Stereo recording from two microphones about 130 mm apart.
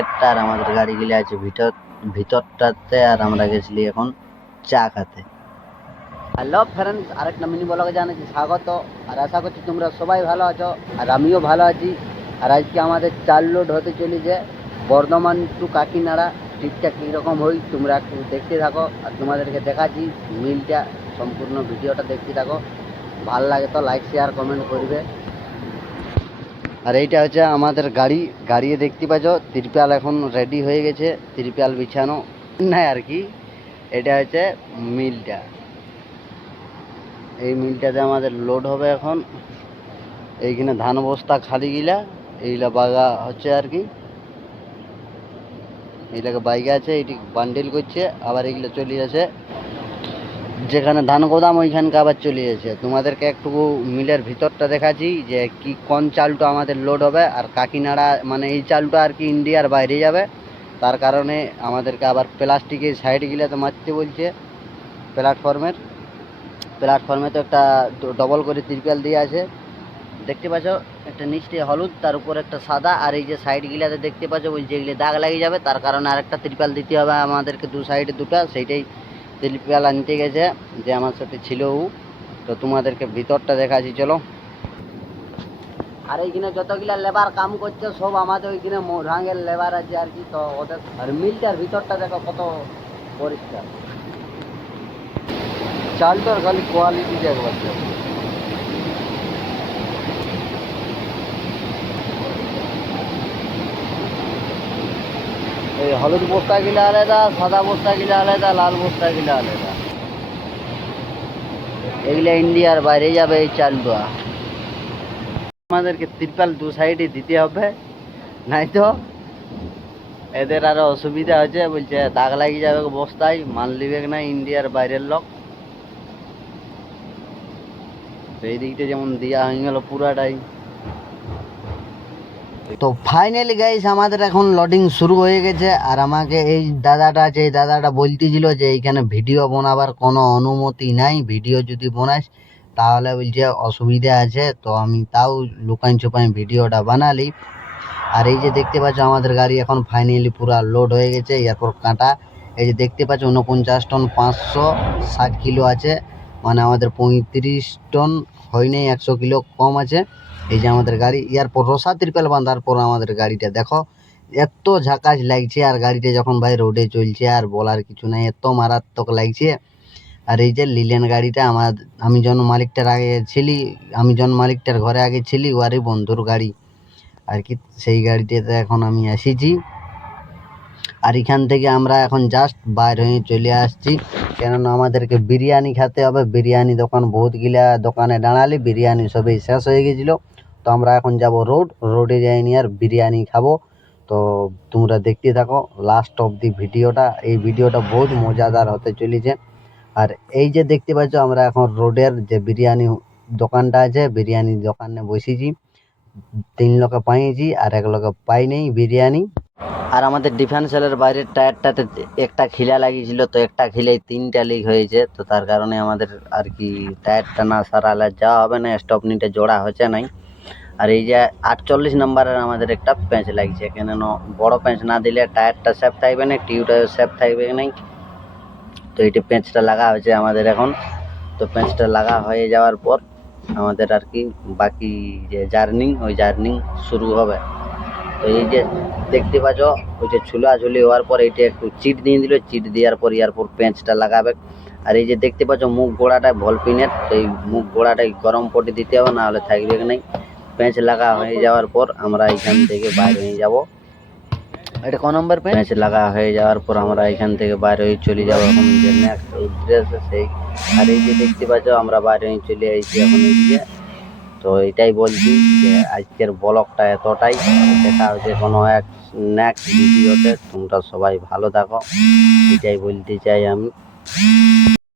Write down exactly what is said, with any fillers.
আর আমাদের গাড়িগুলি আছে ভিতর ভিতরটাতে আর আমরা গেছিলি এখন চা খেতে। হ্যালো ফ্রেন্ডস, আরেকটা মিনি ব্লগে জানাচ্ছি স্বাগত। আর আশা করছি তোমরা সবাই ভালো আছো আর আমিও ভালো আছি। আর আজকে আমাদের চার লোড হতে চলেছে বর্ধমান টু কাকিনাড়া। ট্রিপটা কীরকম হই তোমরা একটু দেখতে থাকো আর তোমাদেরকে দেখাচ্ছি মিলটা, সম্পূর্ণ ভিডিওটা দেখতে থাকো। ভাল লাগে তো লাইক শেয়ার কমেন্ট করবে। আর এইটা হচ্ছে আমাদের গাড়ি গাড়ি দেখতে পাচ্ছ ত্রিপাল এখন রেডি হয়ে গেছে, ত্রিপাল বিছানো নাই আর কি। এটা হচ্ছে মিলটা, এই মিলটাতে আমাদের লোড হবে এখন। এইখানে ধান বস্তা খালি গিলা এইগুলা বাগা হচ্ছে আর কি, এইগুলাকে বাইকে আছে এটি বান্ডেল করছে। আবার এগুলো চলে যাচ্ছে যেখানে ধান গোদাম ওইখানকে আবার চলে যাচ্ছে। তোমাদেরকে একটু মিলের ভিতরটা দেখাচ্ছি যে কি কোন চালটা আমাদের লোড হবে। আর কাকিনাড়া মানে এই চালটা আর কি ইন্ডিয়ার বাইরে যাবে, তার কারণে আমাদেরকে আবার প্লাস্টিকের সাইডগুলোতে মারতে বলছে। প্ল্যাটফর্মের প্ল্যাটফর্মে তো একটা ডবল করে ত্রিপাল দিয়ে আছে দেখতে পাচ্ছ, একটা নিচে হলুদ তার উপর একটা সাদা। আর এই যে সাইডগুলোতে দেখতে পাচ্ছ ওই যেগুলি দাগ লাগিয়ে যাবে, তার কারণে আরেকটা ত্রিপাল দিতে হবে আমাদেরকে দু সাইডে দুটা। সেইটাই ত্রিপাল আনতে গেছে যে আমার সাথে ছিল ও। তো তোমাদেরকে ভিতরটা দেখাচ্ছি চলো। আর এইখানে যতগুলা লেবার কাম করছে সব আমাদের ওইখানে মোরাঙ্গের লেবার আছে আর কি। তো ওদের আর মিলটার ভিতরটা দেখো কত পরিষ্কার, চালটার খালি কোয়ালিটি দেখবার। এই হলুদ বস্তা গিলা আলাদা, সাদা বস্তা গিলা আলাদা, লাল বস্তা গিলা আলাদা। এগুলা ইন্ডিয়ার বাইরে যাবে এই চালটা। আমাদেরকে ত্রিপাল দু সাইডে দিতে হবে, নাই তো এদের আরো অসুবিধা হচ্ছে। বলছে দাগ লাগিয়ে যাবে বস্তায়, মাল লিবে না ইন্ডিয়ার বাইরের লোক। এই দিকটা যেমন দেওয়া হয়ে গেল পুরাটাই। তো ফাইনালি গাইস আমাদের এখন লোডিং শুরু হয়ে গেছে। আর আমাকে এই দাদাটা আছে, এই দাদাটা বলতেছিল যে এইখানে ভিডিও বানাবার কোনো অনুমতি নাই, ভিডিও যদি বানাস তাহলে বলছে অসুবিধা আছে। তো আমি তাও লুকাই চুপাই ভিডিওটা বানালি। আর এই যে দেখতে পাচ্ছ আমাদের গাড়ি এখন ফাইনালি পুরা লোড হয়ে গেছে। এরপর কাঁটা এই যে দেখতে পাচ্ছ উনপঞ্চাশ টন পাঁচশো ষাট কিলো আছে, মানে আমাদের পঁয়ত্রিশ টন হয় নাই, একশো কিলো কম আছে। এই যে আমাদের গাড়ি এরপর রসা ত্রিপাল বাঁধার পর আমাদের গাড়িটা দেখো এত ঝাঁকাশ লাগছে। আর গাড়িটা যখন ভাই রোডে চলছে আর বলার কিছু নাই, এত মারাত্মক লাগছে। আর এই যে লিলেন গাড়িটা আমার, আমি যখন মালিকটার আগে ছিলি, আমি যখন মালিকটার ঘরে আগে ছিলি ওয়ারই বন্ধুর গাড়ি আর কি, সেই গাড়িটাতে এখন আমি এসেছি। আর এখান থেকে আমরা এখন জাস্ট বাইর হয়ে চলে আসছি, কেননা আমাদেরকে বিরিয়ানি খেতে হবে। বিরিয়ানি দোকান বহুতগুলা দোকানে দাঁড়ালি, বিরিয়ানি সবই শেষ হয়ে গেছিলো। তো আমরা এখন যাব রোড, রোডে যাইনি আর বিরিয়ানি খাবো। তো তোমরা দেখতে থাকো লাস্ট অফ দি ভিডিওটা, এই ভিডিওটা বহুত মজাদার হতে চলেছে। আর এই যে দেখতে পাচ্ছ আমরা এখন রোডের যে বিরিয়ানি দোকানটা আছে, বিরিয়ানি দোকানে বসেছি। তিন লোকে পাইছি আর এক লোকে পাই নেই বিরিয়ানি। আর আমাদের ডিফেন্স সেলের বাইরের টায়ারটাতে একটা খিলা লাগিয়েছিল, তো একটা খিলাই তিনটা লিক হয়েছে। তো তার কারণে আমাদের আর কি টায়ারটা না সারালে যাওয়া হবে না, স্টপনিটা জোড়া হচ্ছে নাই। আর এই যে আটচল্লিশ নাম্বারের আমাদের একটা প্যাঁচ লাগছে, কেন বড় প্যাঁচ না দিলে টায়ারটা সেফ থাকবে না, টিউবটাও সেফ থাকবে নাই। তো এইটি প্যাঁচটা লাগা হয়েছে আমাদের এখন। তো প্যাঁচটা লাগা হয়ে যাওয়ার পর আমাদের আর কি বাকি যে জার্নিং, ওই জার্নিং শুরু হবে। তো এই যে দেখতে পাচ্ছ ওই যে ঝুলাঝুলি হওয়ার পর এইটা একটু চিট দিয়ে দিল, চিট দেওয়ার পর ইয়ার পর প্যাঁচটা লাগাবে। আর এই যে দেখতে পাচ্ছ মুখ গোড়াটায় ভলপিনের, তো এই মুখ গোড়াটায় গরম পটি দিতে হবে, না হলে থাকবে নাই। প্যাঁচ লাগা হয়ে যাওয়ার পর আমরা এখান থেকে বাইরে হয়ে যাব। এটা ক নম্বর প্যাঁচ লাগা হয়ে যাওয়ার পর আমরা এখান থেকে বাইরে হয়ে চলে যাবো এখন যে নেক্সট উদ্দেশ্য সেই। আর এই যে দেখতে পাচ্ছ আমরা বাইরে হয়ে চলে আসছি এখন এইদিকে। তো এটাই বলছি যে আজকের ব্লগটা এতটাই, দেখা হচ্ছে কোনো এক নেক্সট ভিডিওতে। তোমরা সবাই ভালো থাকো, এটাই বলতে চাই আমি।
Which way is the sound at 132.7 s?
20° left (ahead or behind).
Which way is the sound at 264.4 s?
10° left (ahead or behind).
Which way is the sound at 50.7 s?
5° left (ahead or behind).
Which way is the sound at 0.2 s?
10° left (ahead or behind).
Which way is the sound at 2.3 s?
15° left (ahead or behind).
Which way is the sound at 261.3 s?
15° left (ahead or behind).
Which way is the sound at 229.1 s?
10° left (ahead or behind).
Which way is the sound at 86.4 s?
Centre (ahead or behind).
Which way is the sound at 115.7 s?
Centre (ahead or behind).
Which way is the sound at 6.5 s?
Centre (ahead or behind).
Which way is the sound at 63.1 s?
5° left (ahead or behind).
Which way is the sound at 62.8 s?
20° left (ahead or behind).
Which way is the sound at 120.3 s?
5° right (ahead or behind).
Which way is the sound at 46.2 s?
5° right (ahead or behind).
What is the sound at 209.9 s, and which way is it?
Speech, 20° left (ahead or behind).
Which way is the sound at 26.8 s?
5° right (ahead or behind).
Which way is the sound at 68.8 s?
30° left (ahead or behind).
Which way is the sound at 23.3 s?
Centre (ahead or behind).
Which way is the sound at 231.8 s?
15° left (ahead or behind).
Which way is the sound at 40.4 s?
30° left (ahead or behind).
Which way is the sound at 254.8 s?
Centre (ahead or behind).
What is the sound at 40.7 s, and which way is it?
A man's voice, 10° left (ahead or behind).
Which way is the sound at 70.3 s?
Centre (ahead or behind).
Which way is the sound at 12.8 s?
5° left (ahead or behind).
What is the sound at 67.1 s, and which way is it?
Speech, 5° left (ahead or behind).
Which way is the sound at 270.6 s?
5° left (ahead or behind).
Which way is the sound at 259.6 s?
10° left (ahead or behind).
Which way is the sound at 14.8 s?
5° left (ahead or behind).